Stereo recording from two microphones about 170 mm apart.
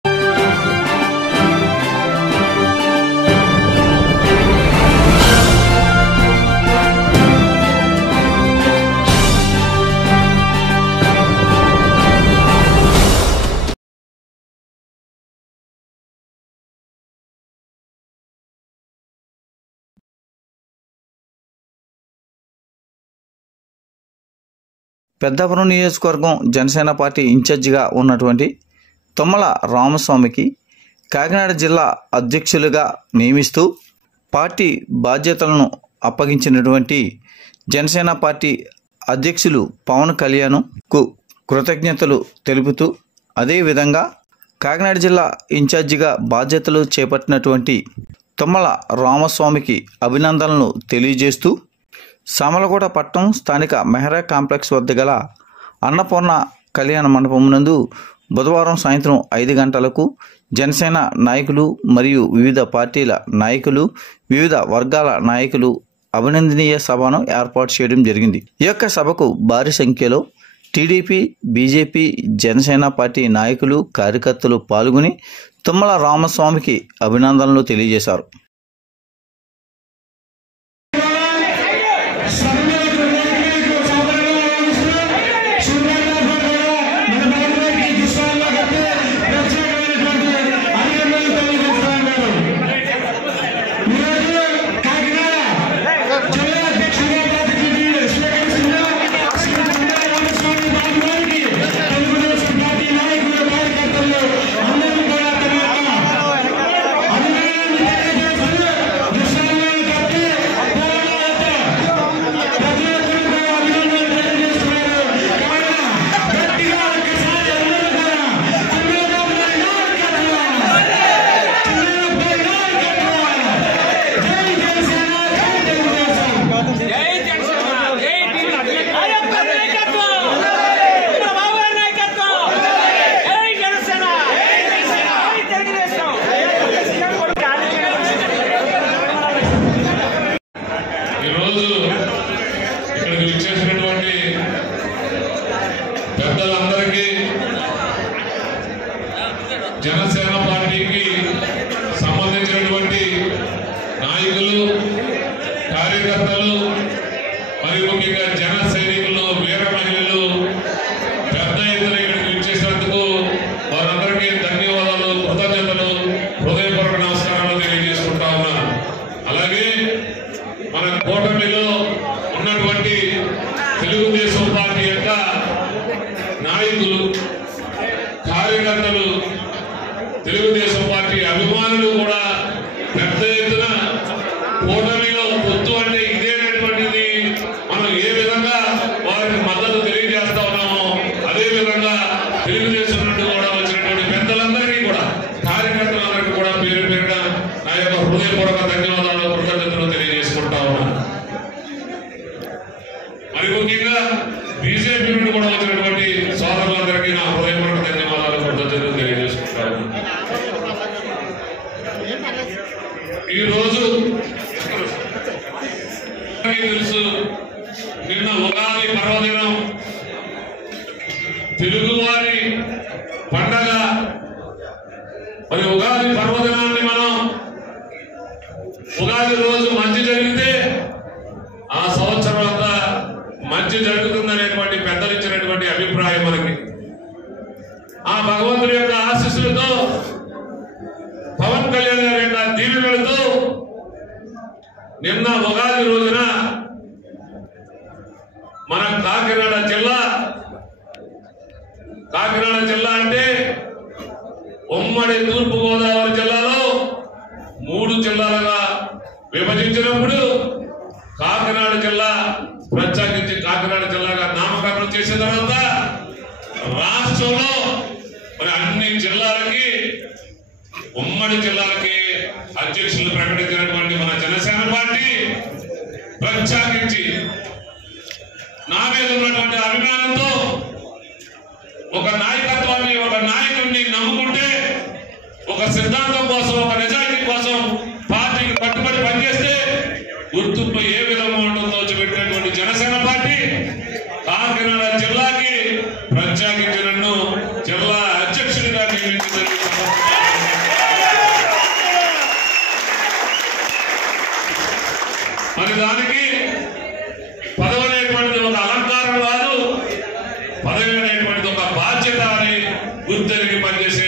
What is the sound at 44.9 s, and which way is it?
Speech, 30° right (ahead or behind).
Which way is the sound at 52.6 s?
30° right (ahead or behind).